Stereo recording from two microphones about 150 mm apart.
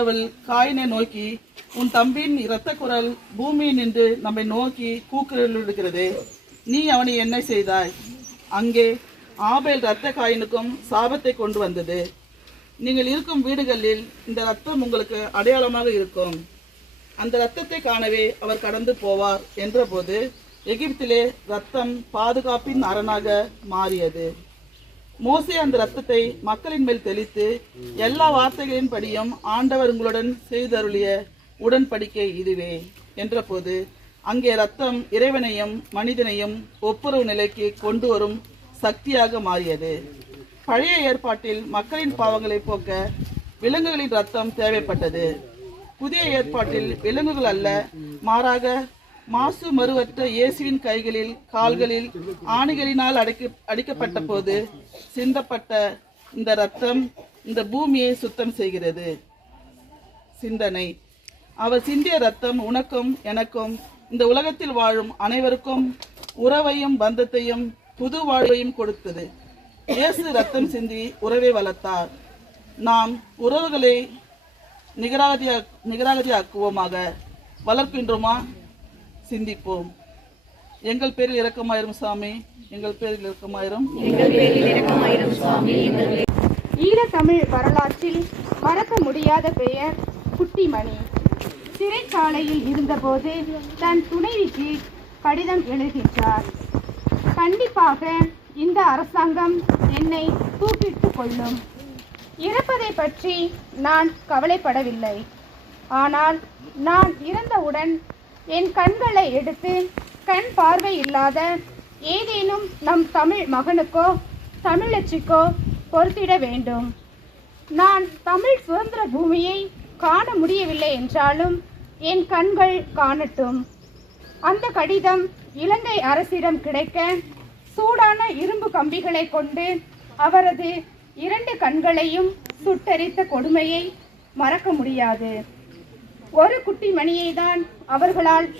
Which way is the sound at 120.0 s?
Centre (ahead or behind).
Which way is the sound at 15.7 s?
65° left (ahead or behind).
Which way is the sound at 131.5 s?
50° left (ahead or behind).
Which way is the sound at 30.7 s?
Centre (ahead or behind).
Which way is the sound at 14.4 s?
20° left (ahead or behind).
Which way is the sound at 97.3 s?
Centre (ahead or behind).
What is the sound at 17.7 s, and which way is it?
Speech, 80° left.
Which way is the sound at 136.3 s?
60° left (ahead or behind).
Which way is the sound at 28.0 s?
Centre (ahead or behind).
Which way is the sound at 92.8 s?
10° left (ahead or behind).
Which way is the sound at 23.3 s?
20° right (ahead or behind).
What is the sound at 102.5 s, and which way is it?
Speech, centre (ahead or behind).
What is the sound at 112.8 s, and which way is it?
Speech, 10° left (ahead or behind).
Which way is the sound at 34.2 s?
5° right (ahead or behind).